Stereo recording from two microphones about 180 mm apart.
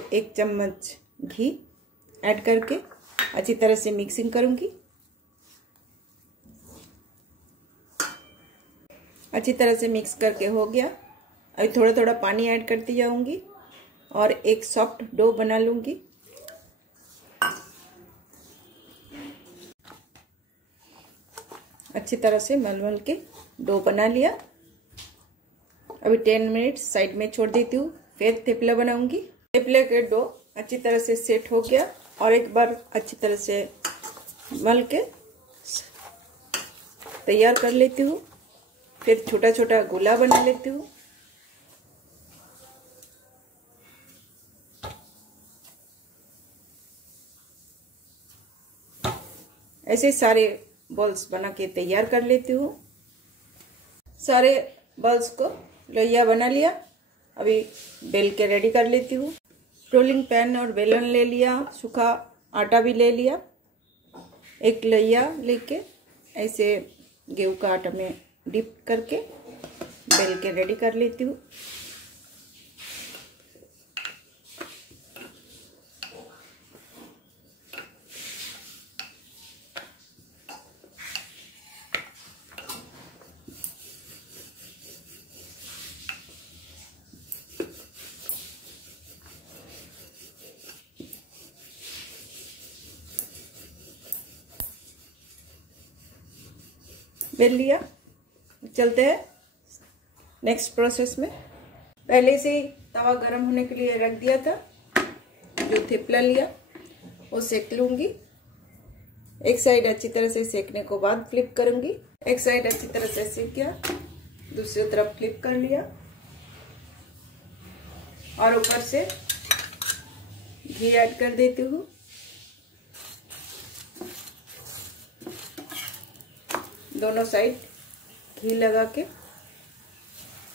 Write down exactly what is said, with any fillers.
एक चम्मच घी ऐड करके अच्छी तरह से मिक्सिंग करूंगी। अच्छी तरह से मिक्स करके हो गया। अभी थोड़ा थोड़ा पानी ऐड करती जाऊंगी और एक सॉफ्ट डो बना लूंगी। अच्छी तरह से मल मल के डो बना लिया। अभी टेन मिनट साइड में छोड़ देती हूँ, फिर थेपला बनाऊंगी। थेपले के डो अच्छी तरह से सेट हो गया और एक बार अच्छी तरह से मल के तैयार कर लेती हूँ। फिर छोटा छोटा गोला बना लेती हूँ। ऐसे सारे बॉल्स बना के तैयार कर लेती हूँ। सारे बॉल्स को लोइया बना लिया। अभी बेल के रेडी कर लेती हूँ। रोलिंग पैन और बेलन ले लिया, सूखा आटा भी ले लिया। एक लोइया लेके ऐसे गेहूं का आटा में डिप करके बेल के रेडी कर लेती हूँ। बेल लिया। चलते हैं नेक्स्ट प्रोसेस में। पहले से ही तवा गरम होने के लिए रख दिया था। जो थेपला लिया वो सेक लूंगी। एक साइड अच्छी तरह से सेकने को बाद फ्लिप करूंगी। एक साइड अच्छी तरह से सेक गया, दूसरी तरफ फ्लिप कर लिया और ऊपर से घी ऐड कर देती हूँ। दोनों साइड घी लगा के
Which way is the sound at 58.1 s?
30° right (ahead or behind).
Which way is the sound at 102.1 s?
55° left (ahead or behind).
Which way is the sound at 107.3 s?
50° left (ahead or behind).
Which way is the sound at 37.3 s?
40° right (ahead or behind).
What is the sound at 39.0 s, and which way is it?
Speech, 40° right (ahead or behind).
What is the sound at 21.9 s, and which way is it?
Speech, 40° right (ahead or behind).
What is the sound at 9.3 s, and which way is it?
Speech, 40° right (ahead or behind).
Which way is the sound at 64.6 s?
35° right (ahead or behind).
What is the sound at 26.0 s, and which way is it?
Speech, 45° right (ahead or behind).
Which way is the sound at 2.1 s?
35° right (ahead or behind).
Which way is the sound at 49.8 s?
40° right (ahead or behind).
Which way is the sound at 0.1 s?
40° right (ahead or behind).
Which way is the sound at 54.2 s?
30° right (ahead or behind).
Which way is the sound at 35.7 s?
35° right (ahead or behind).